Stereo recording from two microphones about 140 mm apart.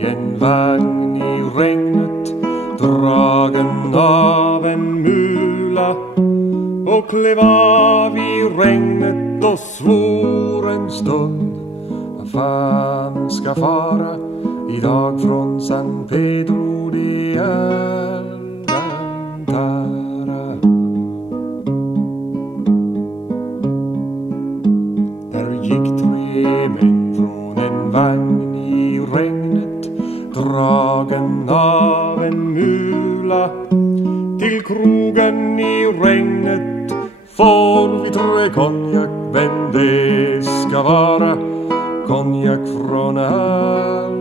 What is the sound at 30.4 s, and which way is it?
Mantra, 40° left (ahead or behind).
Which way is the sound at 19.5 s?
45° left (ahead or behind).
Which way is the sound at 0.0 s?
45° left (ahead or behind).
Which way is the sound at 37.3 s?
45° left (ahead or behind).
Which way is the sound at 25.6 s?
55° left (ahead or behind).